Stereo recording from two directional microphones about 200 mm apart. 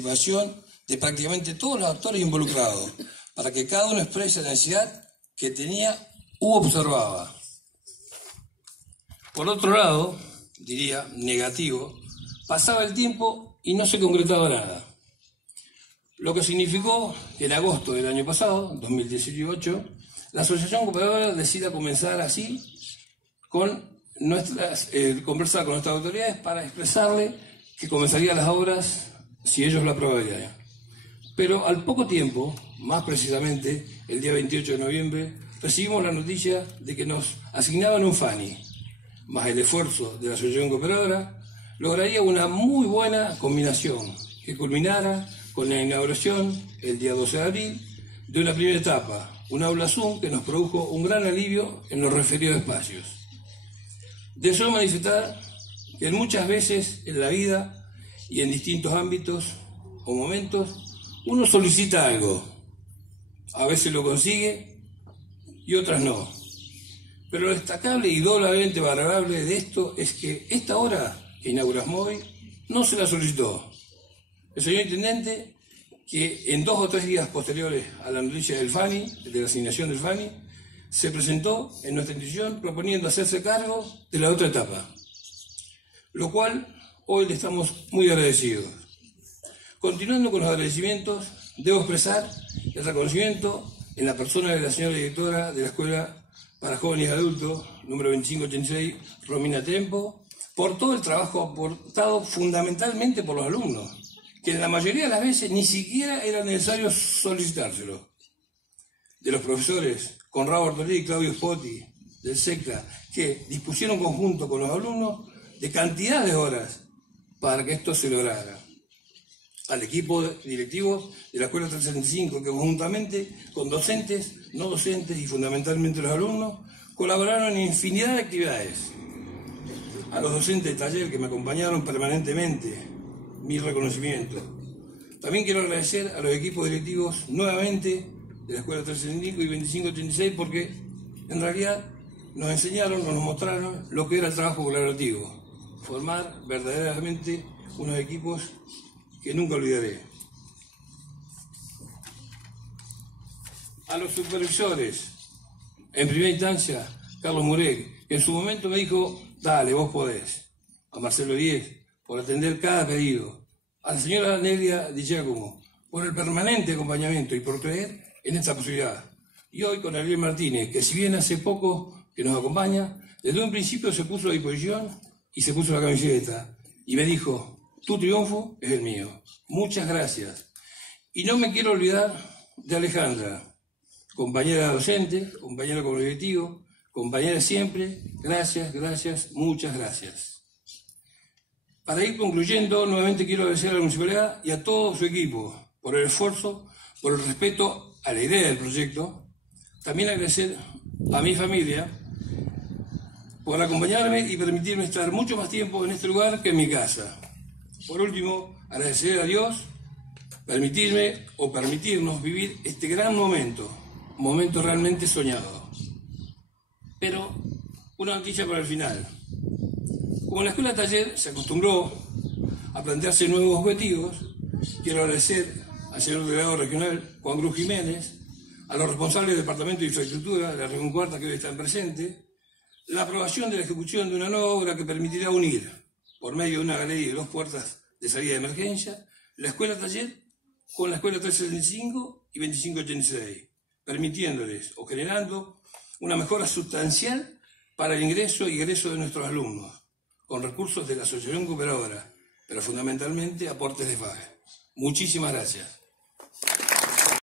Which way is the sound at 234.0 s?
40° left (ahead or behind).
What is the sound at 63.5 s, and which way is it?
A man's voice, 40° left (ahead or behind).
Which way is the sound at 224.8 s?
40° left (ahead or behind).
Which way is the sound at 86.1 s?
40° left (ahead or behind).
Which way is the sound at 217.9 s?
40° left (ahead or behind).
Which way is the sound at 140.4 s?
40° left (ahead or behind).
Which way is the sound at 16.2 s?
35° left (ahead or behind).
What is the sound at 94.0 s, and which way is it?
Speech, 40° left (ahead or behind).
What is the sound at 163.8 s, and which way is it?
A man's voice, 45° left (ahead or behind).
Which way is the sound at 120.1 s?
40° left (ahead or behind).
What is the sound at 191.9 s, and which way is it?
A man's voice, 40° left (ahead or behind).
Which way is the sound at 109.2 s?
45° left (ahead or behind).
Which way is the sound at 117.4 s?
45° left (ahead or behind).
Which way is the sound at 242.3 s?
35° left (ahead or behind).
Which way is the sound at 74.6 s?
40° left (ahead or behind).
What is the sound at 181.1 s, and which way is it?
A man's voice, 40° left (ahead or behind).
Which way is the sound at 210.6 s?
40° left (ahead or behind).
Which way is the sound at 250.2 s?
40° left (ahead or behind).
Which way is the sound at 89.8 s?
40° left (ahead or behind).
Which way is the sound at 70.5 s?
40° left (ahead or behind).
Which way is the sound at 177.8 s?
45° left (ahead or behind).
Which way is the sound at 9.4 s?
5° right (ahead or behind).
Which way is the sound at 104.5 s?
40° left (ahead or behind).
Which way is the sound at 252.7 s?
35° left (ahead or behind).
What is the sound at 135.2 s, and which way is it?
A man's voice, 40° left (ahead or behind).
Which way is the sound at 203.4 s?
40° left (ahead or behind).